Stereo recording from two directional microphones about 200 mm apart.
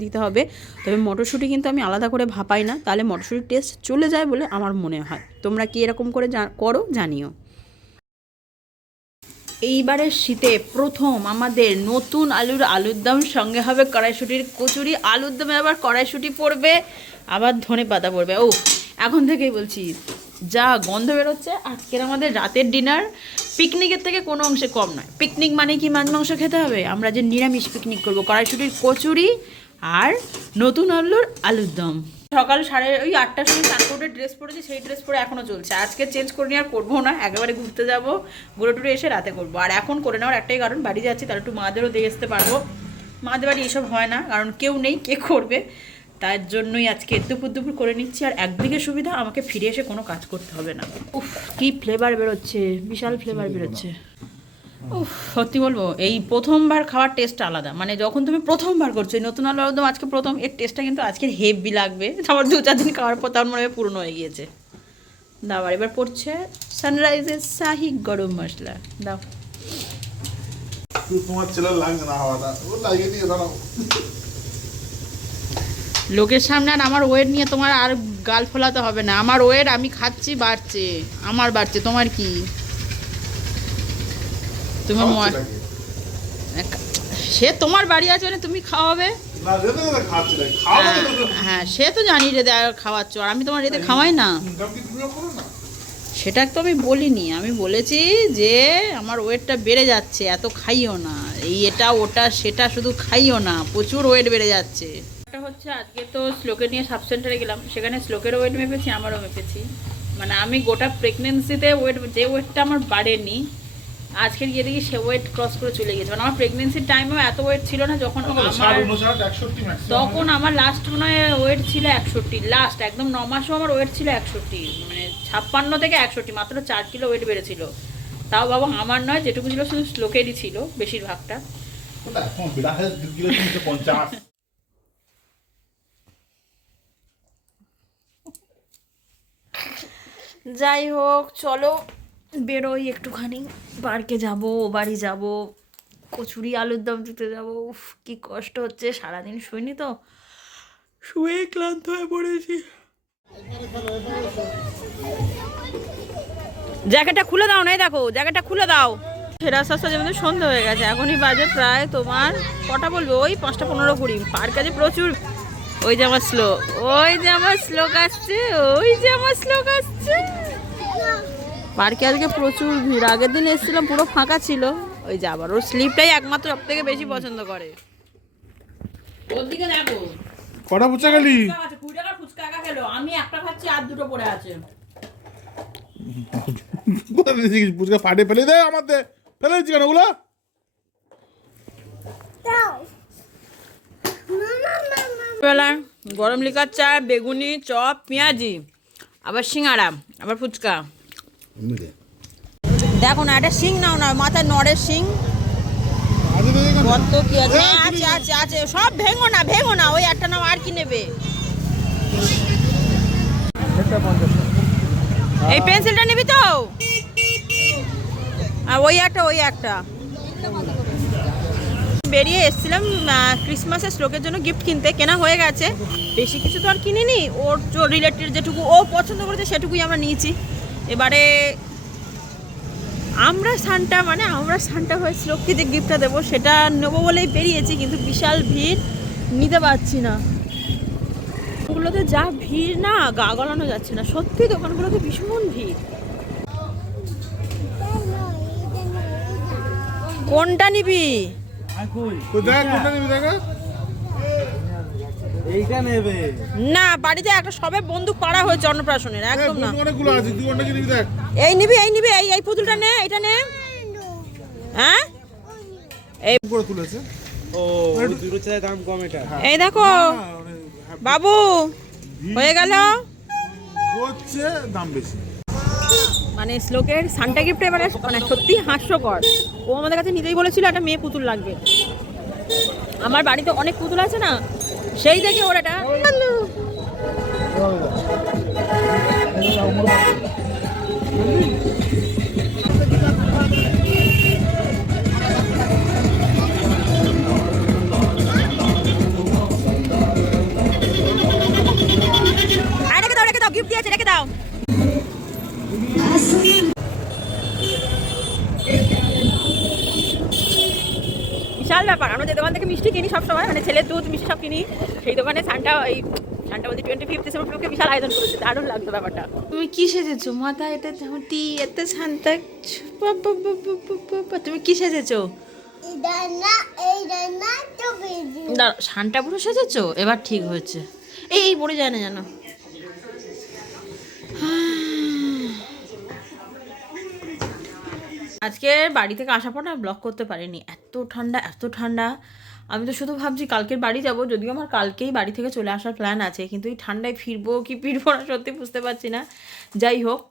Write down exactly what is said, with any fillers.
দিতে হবে। তবে মটরশুঁটি কিন্তু আমি আলাদা করে ভাপাই না, তাহলে মটরশুঁটির টেস্ট চলে যায় বলে আমার মনে হয়। তোমরা কি এরকম করে করো জানিও। এইবারের শীতে প্রথম আমাদের নতুন আলুর আলুর দম, সঙ্গে হবে কড়াইশুঁটির কচুরি। আলুর দমে আবার কড়াইশুঁটি পড়বে, আবার ধনে পাতা পড়বে। ও এখন থেকেই বলছি যা গন্ধ বেরোচ্ছে। আজকের আমাদের রাতের ডিনার পিকনিকের থেকে কোনো অংশে কম নয়। পিকনিক মানে কি মাছ মাংস খেতে হবে? আমরা যে নিরামিষ পিকনিক করবো, কড়াইশুঁটির কচুরি আর নতুন আলুর আলুর দম। সকাল সাড়ে ওই আটটার সময় চান করে ড্রেস পরেছি, সেই ড্রেস পরে এখনও চলছে। আজকে চেঞ্জ করে নিয়ে আর করবো না, একেবারে ঘুরতে যাবো, ঘুরে টুরে এসে রাতে করবো। আর এখন করে নেওয়ার একটাই কারণ, বাড়ি যাচ্ছি, তার একটু মাদেরও দিয়ে আসতে পারবো। মাদের বাড়ি এসব হয় না, কারণ কেউ নেই, কে করবে, তার জন্যই আজকে দুপুর দুপুর করে নিচ্ছি। আর একদিকে সুবিধা, আমাকে ফিরে এসে কোনো কাজ করতে হবে না। উফ কি ফ্লেভার বেরোচ্ছে, বিশাল ফ্লেভার বেরোচ্ছে। উফ সত্যি বলবো এই প্রথমবার খাওয়ার টেস্ট আলাদা। মানে যখন তুমি প্রথমবার করছো এই নতুন আলু একদম আজকে প্রথম, এর টেস্টটা কিন্তু আজকের হেভি লাগবে। আমার দু চার দিন খাওয়ার পর তখন মনে হয় পুরনো হয়ে গিয়েছে। দাও, আর এবার পড়ছে সানরাইজের শাহি গরম মশলা। দাও, তোমার ছেলে লাগছে না হাওয়াটা, ও লাগিয়ে দিয়ে দাও। লোকের সামনে আর আমার ওয়েট নিয়ে তোমার আর গাল ফোলাতে হবে না। আমার ওয়েট আমি খাচ্ছি, বাড়ছে, আমার বাড়ছে, তোমার কি? তুমি সে তোমার বাড়ি আছে মানে তুমি খাওয়াবে। হ্যাঁ সে তো জানি রেদে খাওয়াচ্ছ, আর আমি তোমার রেদে খাওয়াই না, সেটা তো আমি বলিনি। আমি বলেছি যে আমার ওয়েটটা বেড়ে যাচ্ছে, এত খাইও না, এই এটা ওটা সেটা শুধু খাইও না, প্রচুর ওয়েট বেড়ে যাচ্ছে। একটা হচ্ছে আজকে তো শ্লোকে নিয়ে সাব সেন্টারে গেলাম, সেখানে শ্লোকেরও ওয়েট মেপেছি, আমারও মেপেছি। মানে আমি গোটা প্রেগনেন্সিতে ওয়েট, যে ওয়েটটা আমার বাড়েনি, আজকে গিয়ে দেখি সে ওয়েট ক্রস করে চলে গেছে। মানে আমার প্রেগনেন্সির টাইমেও এত ওয়েট ছিল না, যখন আমার তখন আমার লাস্ট মনে হয় ওয়েট ছিল একষট্টি, লাস্ট একদম ন মাসও আমার ওয়েট ছিল একষট্টি, মানে ছাপ্পান্ন থেকে একষট্টি, মাত্র চার কিলো ওয়েট বেড়েছিল। তাও বাবা আমার নয়, যেটুকু ছিল শুধু শ্লোকেরই ছিল বেশিরভাগটা। যাই হোক চলো বেরোই, একটুখানি পার্কে যাব, বাড়ি যাব, কচুরি আলুর দম দিতে যাবো। উফ কি কষ্ট হচ্ছে, সারাদিন শুইনি তো, শুয়ে ক্লান্ত হয়ে পড়েছি। জ্যাকেটটা খুলে দাও, নাই দেখো জ্যাকেটটা খুলে দাও। ফেরার রাস্তা যেমন সন্ধ্যা হয়ে গেছে, এখনই বাজে প্রায় তোমার কটা বলবো, ওই পাঁচটা পনেরো কুড়ি। পার্ক আছে প্রচুর। ওই যে আমার শ্লোক, ওই যে আমার শ্লোক আসছে, ওই যে আমার শ্লোক আসছে। পার্কে আজকে প্রচুর ভিড়, আগের দিন এসেছিলাম পুরো ফাঁকা ছিল। ওই যে আবার ওর স্লিপটাই একমাত্র সব থেকে বেশি পছন্দ করে। ওর দিকে দেখো কটা ফুচকা খেলি, কুড়ি টাকার ফুচকা একা খেলো, আমি একটা খাচ্ছি আর দুটো পড়ে আছে। ফুচকা ফাটে ফেলে দে, আমাদের ফেলে দিচ্ছি কেন ওগুলো? বেলায় গরম লিকার চা, বেগুনি, চপ, পেঁয়াজি, আবার সিঙ্গাড়া, আবার ফুচকা। দেখো না, এটা শিং নাও না, মাথায় নড়ের শিং কত কি আছে। আছে আছে আছে, সব ভেঙো না ভেঙো না, ওই একটা নাও, আর কি নেবে? এই পেন্সিলটা নিবি তো? আর ওই একটা ওই একটা বেরিয়ে এসেছিলাম ক্রিসমাসের শ্লোকের জন্য গিফট কিনতে। কেনা হয়ে গেছে, বেশি কিছু তো আর কিনিনি। ওর রিলেটেড যেটুকু ও পছন্দ করেছে সেটুকুই আমরা নিয়েছি। এবারে আমরা সান্টা মানে আমরা সান্টা হয়ে শ্লোককে যে গিফটটা দেবো সেটা নেবো বলেই বেরিয়েছি, কিন্তু বিশাল ভিড়, নিতে পারছি না। ওগুলোতে যা ভিড় না, গা গলানো যাচ্ছে না সত্যি, দোকানগুলোতে ভীষণ ভিড়। কোনটা নিবি? না, বাড়িতে একটা সবে বন্দুক করা হয়েছে অন্নপ্রাশনের, একদম না। এই নিবি এই নিবি এই এই পুতুলটা নে, এটা নে। হ্যাঁ, এই পুরো তুলেছে। ও দুটো চাই দাম কম এটা। এই দেখো বাবু, হয়ে গেল, হচ্ছে দাম বেশি। মানে শ্লোকের সান্টা গিফট এবারে মানে সত্যি হাস্যকর। ও আমাদের কাছে নিতেই বলেছিল একটা মেয়ে পুতুল লাগবে। আমার বাড়িতে অনেক পুতুল আছে না, সেই দেখে ওর এটা। রেখে দাও রেখে দাও, গিফট দিয়েছে, রেখে দাও। বিশাল ব্যাপার। আমরা যে দোকান থেকে মিষ্টি কিনি সবসময়, মানে ছেলের দুধ মিষ্টি সব কিনি, সেই দোকানে সান্টা এই সান্টা বলতে টোয়েন্টি ফিফথ ডিসেম্বরকে বিশাল আয়োজন করেছে, দারুণ লাগতো ব্যাপারটা। তুমি কি সেজেছো? মাথায় এটা ঝাঁটি, এতে সান্টা, তুমি কি সেজেছো? সান্টা পুরো সেজেছো, এবার ঠিক হচ্ছে। এই এই পড়ে যায় না জানো। আজকে বাড়ি থেকে আসার পর না ব্লগ করতে পারিনি, এত ঠান্ডা এত ঠান্ডা। আমি তো শুধু ভাবছি কালকের বাড়ি যাব, যদিও আমার কালকেই বাড়ি থেকে চলে আসার প্ল্যান আছে, কিন্তু এই ঠান্ডায় ফিরবো কি ফিরবো না সত্যি বুঝতে পারছি না। যাই হোক,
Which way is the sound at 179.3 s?
45° left (ahead or behind).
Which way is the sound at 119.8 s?
10° left (ahead or behind).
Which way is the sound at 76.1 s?
5° left (ahead or behind).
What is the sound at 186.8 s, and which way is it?
Speech, 50° left (ahead or behind).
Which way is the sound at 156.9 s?
5° left (ahead or behind).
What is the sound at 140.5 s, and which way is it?
Speech, 5° right (ahead or behind).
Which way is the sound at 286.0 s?
15° left (ahead or behind).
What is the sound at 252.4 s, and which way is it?
A man's voice, 65° left (ahead or behind).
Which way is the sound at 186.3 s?
45° left (ahead or behind).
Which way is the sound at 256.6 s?
5° left (ahead or behind).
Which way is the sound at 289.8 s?
35° left (ahead or behind).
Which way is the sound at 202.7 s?
15° left (ahead or behind).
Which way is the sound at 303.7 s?
5° left (ahead or behind).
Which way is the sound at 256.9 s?
5° left (ahead or behind).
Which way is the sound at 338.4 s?
Centre (ahead or behind).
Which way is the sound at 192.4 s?
20° left (ahead or behind).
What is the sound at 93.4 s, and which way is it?
Speech, 5° left (ahead or behind).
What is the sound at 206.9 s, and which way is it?
Speech, 25° left (ahead or behind).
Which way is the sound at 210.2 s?
10° left (ahead or behind).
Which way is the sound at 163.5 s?
5° left (ahead or behind).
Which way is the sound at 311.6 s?
5° left (ahead or behind).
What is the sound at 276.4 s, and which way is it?
A woman's voice, 15° left (ahead or behind).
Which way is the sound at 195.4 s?
5° left (ahead or behind).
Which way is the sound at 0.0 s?
5° right (ahead or behind).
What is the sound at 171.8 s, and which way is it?
A child's voice, 15° left (ahead or behind).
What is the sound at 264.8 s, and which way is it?
A woman's voice, 10° left (ahead or behind).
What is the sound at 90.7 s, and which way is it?
Speech, 5° left (ahead or behind).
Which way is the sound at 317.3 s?
5° left (ahead or behind).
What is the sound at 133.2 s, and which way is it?
Speech, 10° left (ahead or behind).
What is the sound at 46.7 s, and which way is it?
A woman's voice, centre (ahead or behind).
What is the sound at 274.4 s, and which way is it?
A woman's voice, 10° left (ahead or behind).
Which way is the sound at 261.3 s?
15° left (ahead or behind).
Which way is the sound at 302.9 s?
15° left (ahead or behind).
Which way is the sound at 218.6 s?
Centre (ahead or behind).